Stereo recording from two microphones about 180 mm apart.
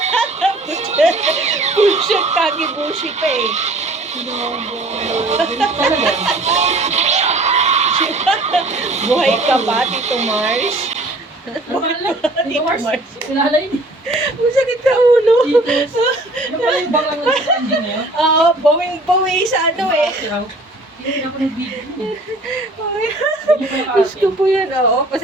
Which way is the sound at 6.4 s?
40° right (ahead or behind).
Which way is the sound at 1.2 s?
40° right (ahead or behind).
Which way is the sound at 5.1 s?
40° right (ahead or behind).